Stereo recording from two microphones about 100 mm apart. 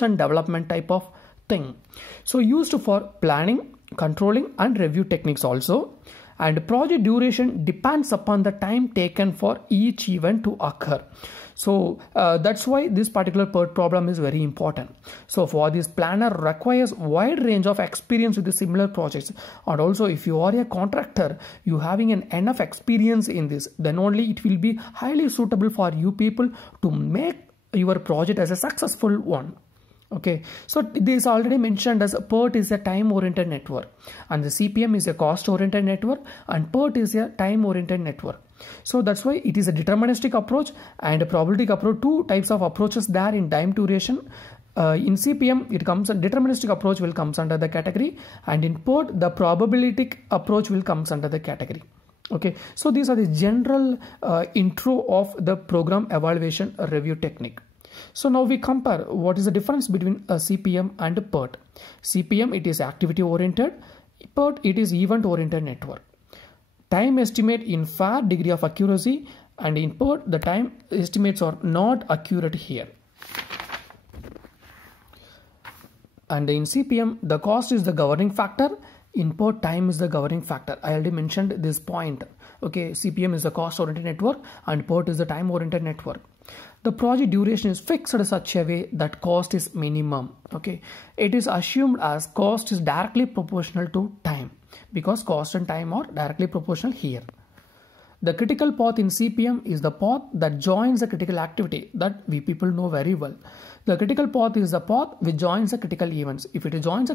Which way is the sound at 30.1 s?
35° left (ahead or behind).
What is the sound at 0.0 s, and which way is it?
Speech, 20° left (ahead or behind).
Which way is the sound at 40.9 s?
35° left (ahead or behind).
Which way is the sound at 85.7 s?
25° left (ahead or behind).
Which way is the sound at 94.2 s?
35° left (ahead or behind).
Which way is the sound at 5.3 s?
35° left (ahead or behind).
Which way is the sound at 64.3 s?
40° left (ahead or behind).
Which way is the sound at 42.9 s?
25° left (ahead or behind).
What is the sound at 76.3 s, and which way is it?
Speech, 35° left (ahead or behind).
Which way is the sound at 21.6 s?
30° left (ahead or behind).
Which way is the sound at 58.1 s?
40° left (ahead or behind).